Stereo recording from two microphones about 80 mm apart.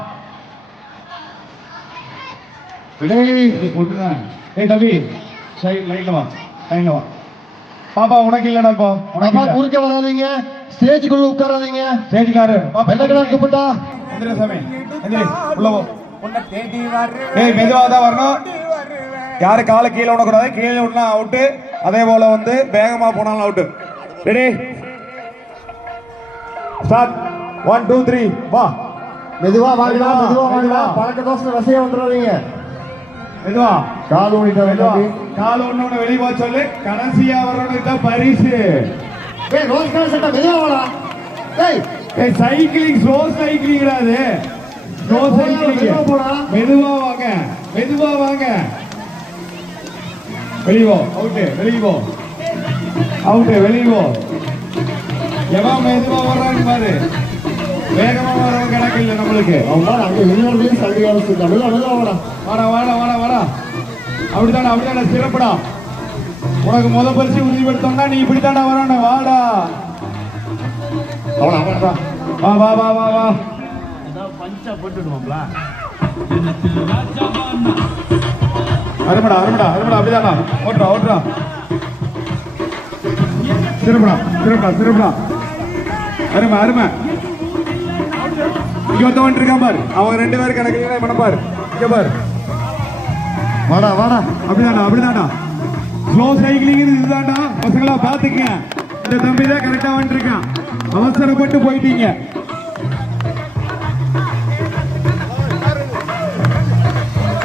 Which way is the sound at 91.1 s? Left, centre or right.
Left.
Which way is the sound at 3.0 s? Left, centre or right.
Centre.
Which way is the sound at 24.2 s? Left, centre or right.
Centre.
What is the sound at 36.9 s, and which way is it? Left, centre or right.
A man's voice, left.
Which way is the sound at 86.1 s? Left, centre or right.
Left.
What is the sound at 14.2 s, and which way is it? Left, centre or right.
Speech, centre.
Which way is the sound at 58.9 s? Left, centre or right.
Centre.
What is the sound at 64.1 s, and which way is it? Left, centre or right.
Music, centre.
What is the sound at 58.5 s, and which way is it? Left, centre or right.
A man's voice, left.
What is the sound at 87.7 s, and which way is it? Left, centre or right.
Music, left.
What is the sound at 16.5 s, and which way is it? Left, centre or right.
A man's voice, centre.